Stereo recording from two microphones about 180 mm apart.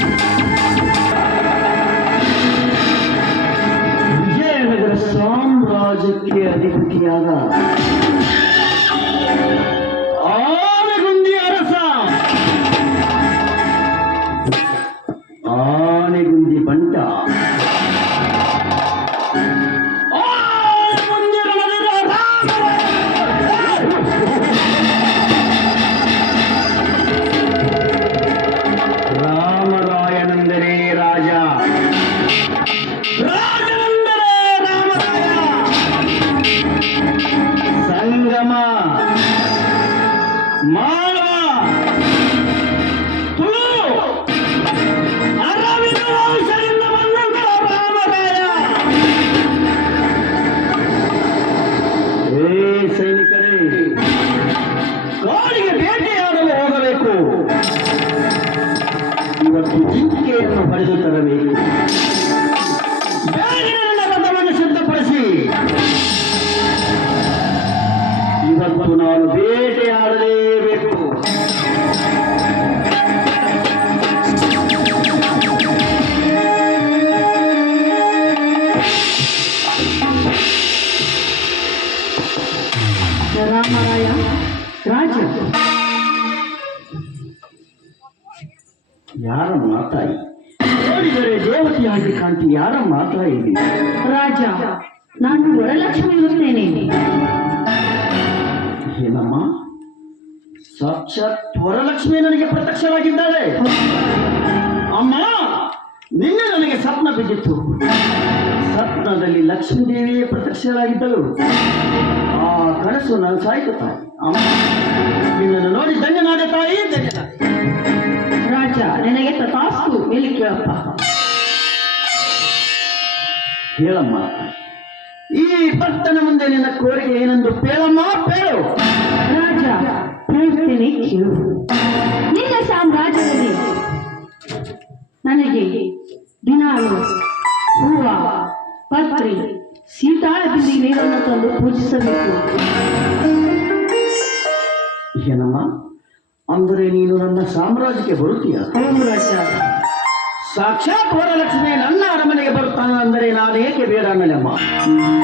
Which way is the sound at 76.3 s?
30° left (ahead or behind).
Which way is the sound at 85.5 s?
35° right (ahead or behind).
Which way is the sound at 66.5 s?
40° right (ahead or behind).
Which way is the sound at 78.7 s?
35° right (ahead or behind).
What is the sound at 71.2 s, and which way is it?
Music, 45° right (ahead or behind).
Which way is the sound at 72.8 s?
40° right (ahead or behind).